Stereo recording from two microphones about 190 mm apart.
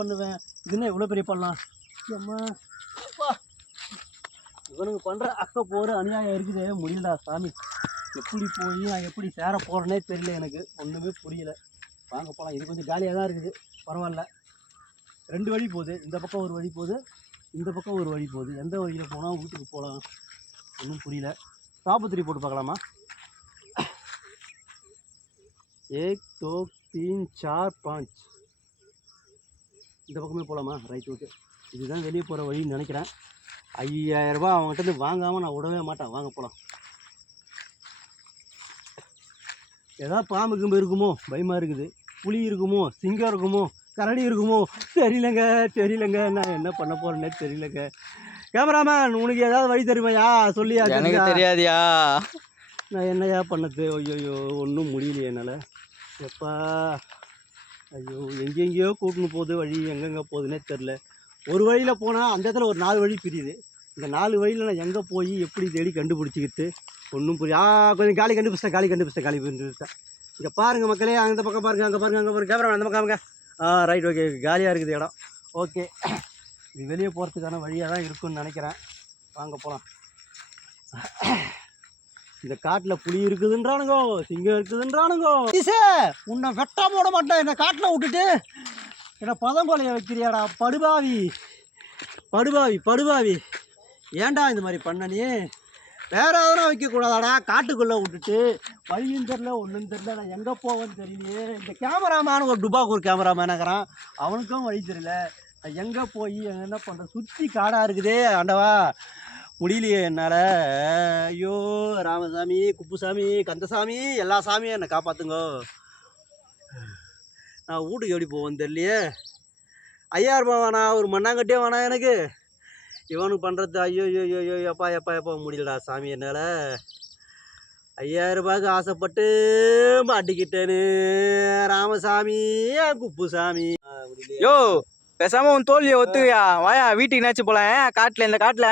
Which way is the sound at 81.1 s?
15° right (ahead or behind).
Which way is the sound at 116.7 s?
5° right (ahead or behind).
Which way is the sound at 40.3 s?
15° right (ahead or behind).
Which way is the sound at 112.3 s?
25° left (ahead or behind).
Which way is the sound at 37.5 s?
60° left (ahead or behind).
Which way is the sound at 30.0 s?
15° right (ahead or behind).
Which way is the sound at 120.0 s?
10° right (ahead or behind).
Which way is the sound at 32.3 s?
20° right (ahead or behind).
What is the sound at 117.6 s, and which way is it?
Speech, centre (ahead or behind).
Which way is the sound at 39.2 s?
65° left (ahead or behind).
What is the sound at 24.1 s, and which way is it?
Wail, 70° left (ahead or behind).